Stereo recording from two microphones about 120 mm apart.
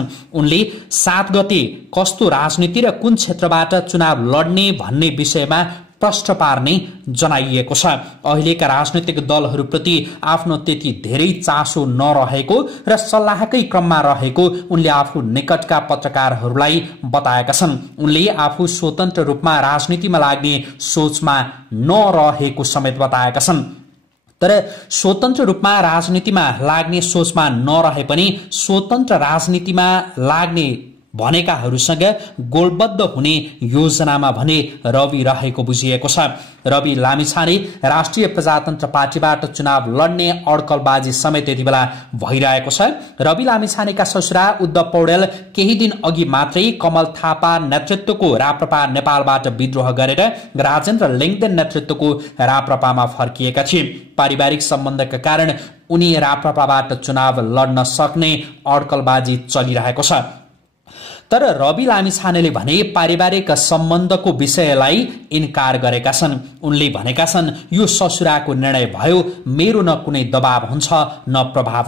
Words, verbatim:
उनले सात गते कस्तो राजनीति र कुन क्षेत्रबाट चुनाव लड्ने भन्ने विषयमा प्रश्न पार्ने जनाइएको छ। अहिलेका राजनीतिक दलहरूप्रति आफ्नो त्यति धेरै चासो नरहेको र सल्लाहकै क्रममा रहेको उनले आफू निकटका पत्रकारहरूलाई बताएका छन्। उनले आफू स्वतन्त्र रूपमा राजनीतिमा लाग्ने सोचमा नरहेको समेत बताएका छन्। तर स्वतन्त्र रूपमा राजनीतिमा लाग्ने सोचमा नरहे पनि स्वतन्त्र राजनीतिमा लाग्ने भनेकाहरूसँग गोलबद्ध हुने योजनामा भने रवि रहेको बुझिएको छ। रवि लामिछाने राष्ट्रिय प्रजातन्त्र पार्टीबाट चुनाव लड्ने अड्कलबाजी समेत यति बेला भइरहेको छ। रवि लामिछानेका ससुरा उद्धव पौडेल केही दिन अघि मात्रै कमल थापा नेतृत्वको राप्रपा नेपालबाट विद्रोह गरेर राजेन्द्र लेङदेन नेतृत्वको राप्रपामा फर्किएका थिए। पारिवारिक सम्बन्धका कारण उनी राप्रपाबाट चुनाव लड्न सक्ने अड्कलबाजी चलिरहेको छ। तर रवि लामिछानेले भने पारिवारिक सम्बन्धको विषयलाई इन्कार गरेका छन्। उनले भनेका छन् यो ससुराको निर्णय भयो, मेरो न कुनै दबाब हुन्छ न प्रभाव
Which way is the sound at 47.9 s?
50° left (ahead or behind).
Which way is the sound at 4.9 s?
35° left (ahead or behind).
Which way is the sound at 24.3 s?
30° left (ahead or behind).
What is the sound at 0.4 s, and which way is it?
Speech, 50° left (ahead or behind).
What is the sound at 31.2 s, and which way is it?
A man's voice, 50° left (ahead or behind).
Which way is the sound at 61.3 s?
35° left (ahead or behind).